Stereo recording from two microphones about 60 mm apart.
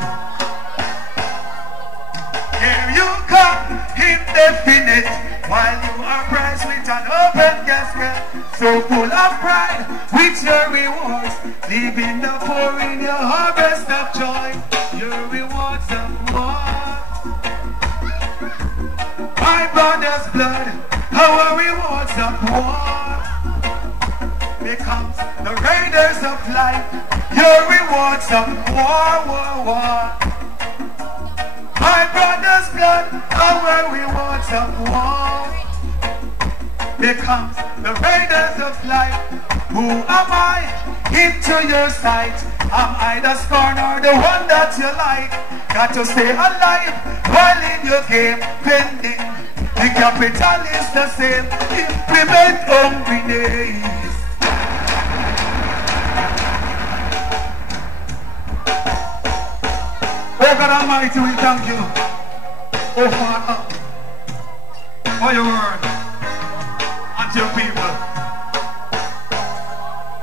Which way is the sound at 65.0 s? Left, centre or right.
Left.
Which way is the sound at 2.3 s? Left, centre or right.
Left.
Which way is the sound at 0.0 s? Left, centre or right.
Left.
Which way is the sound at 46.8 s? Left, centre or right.
Left.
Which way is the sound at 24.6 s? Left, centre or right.
Left.